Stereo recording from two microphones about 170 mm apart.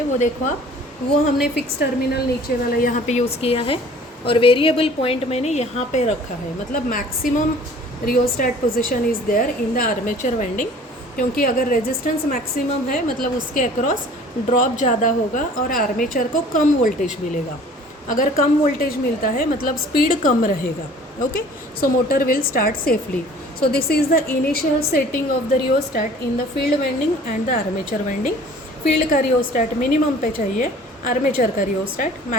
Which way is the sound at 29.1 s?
45° left (ahead or behind).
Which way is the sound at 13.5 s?
50° left (ahead or behind).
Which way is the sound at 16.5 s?
50° left (ahead or behind).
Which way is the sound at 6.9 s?
55° left (ahead or behind).